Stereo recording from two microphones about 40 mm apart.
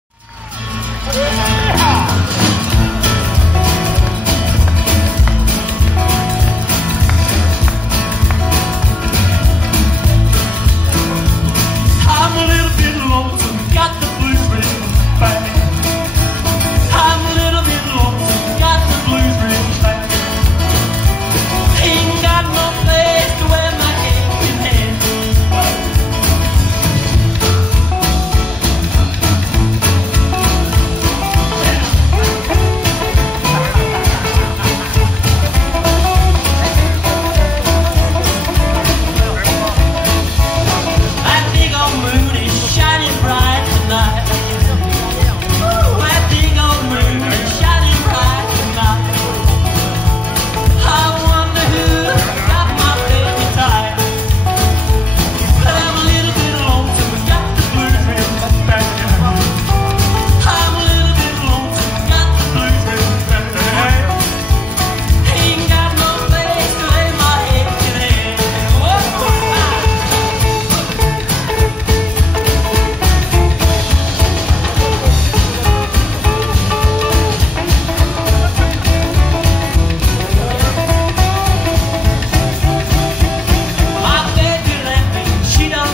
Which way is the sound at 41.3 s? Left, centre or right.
Right.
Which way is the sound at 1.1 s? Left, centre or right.
Right.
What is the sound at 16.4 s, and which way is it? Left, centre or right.
Music, right.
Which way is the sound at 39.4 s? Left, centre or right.
Right.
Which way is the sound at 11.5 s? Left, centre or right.
Right.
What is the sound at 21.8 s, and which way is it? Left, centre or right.
Music, right.